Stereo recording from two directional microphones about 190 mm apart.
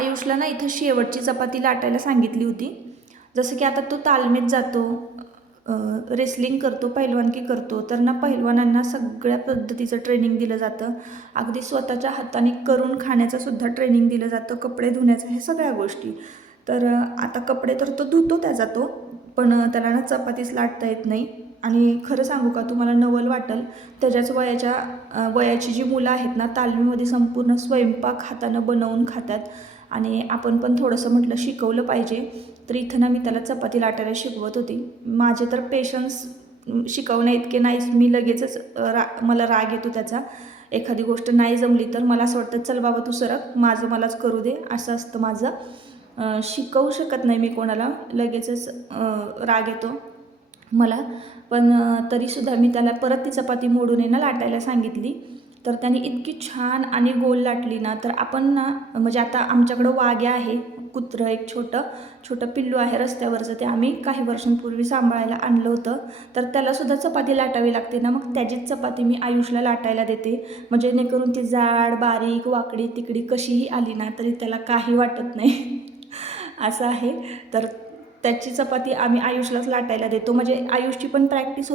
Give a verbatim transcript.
आयुषला ना इथं शेवटची चपाती लाटायला सांगितली होती. जसं की आता तो तालमीत जातो, रेसलिंग करतो, पहिलवानकी करतो, तर ना पहिलवानांना सगळ्या पद्धतीचं ट्रेनिंग दिलं जातं. अगदी स्वतःच्या हाताने करून खाण्याचं सुद्धा ट्रेनिंग दिलं जातं, कपडे धुण्याचं, हे सगळ्या गोष्टी. तर आता कपडे तर तो धुतो त्याचा तो, पण त्याला ना चपातीच लाटता येत नाही. आणि खरं सांगू का तुम्हाला नवल वाटेल, त्याच्याच वयाच्या वयाची जी मुलं आहेत ना तालमीमध्ये संपूर्ण स्वयंपाक हातानं बनवून खातात. आणि आपण पण थोडंसं म्हटलं शिकवलं पाहिजे. तर इथं ना मी त्याला चपाती लाटायला शिकवत होती. माझे तर पेशन्स शिकवण्या इतके नाहीच, मी लगेचच रा मला राग येतो त्याचा. एखादी गोष्ट नाही जमली तर मला असं वाटतं चल बाबा तू सरक, माझं मलाच करू दे, असं असतं माझं. शिकवू शकत नाही मी कोणाला, लगेचच राग येतो मला. पण तरीसुद्धा मी त्याला परत ती चपाती मोडून आहे ना लाटायला सांगितली. तर त्याने इतकी छान आणि गोल लाटली ना. तर आपण ना म्हणजे आता आमच्याकडं वाघ्या आहे, कुत्रं एक छोटं छोटं पिल्लू आहे रस्त्यावरचं, ते आम्ही काही वर्षांपूर्वी सांभाळायला आणलं होतं. तर त्यालासुद्धा चपाती लाटावी लागते ना, मग त्याचीच चपाती मी आयुषला लाटायला देते. म्हणजे जेणेकरून ती जाड बारीक वाकडी तिकडी कशीही आली ना तरी त्याला काही वाटत नाही असं आहे. तर त्याची चपाती आम्ही आयुषलाच लाटायला देतो, म्हणजे आयुषची पण प्रॅक्टिस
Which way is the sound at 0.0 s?
45° right (ahead or behind).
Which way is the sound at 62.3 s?
35° right (ahead or behind).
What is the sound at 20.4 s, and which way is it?
A woman's voice, 45° right (ahead or behind).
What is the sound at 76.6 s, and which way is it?
A woman's voice, 35° right (ahead or behind).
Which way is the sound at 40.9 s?
40° right (ahead or behind).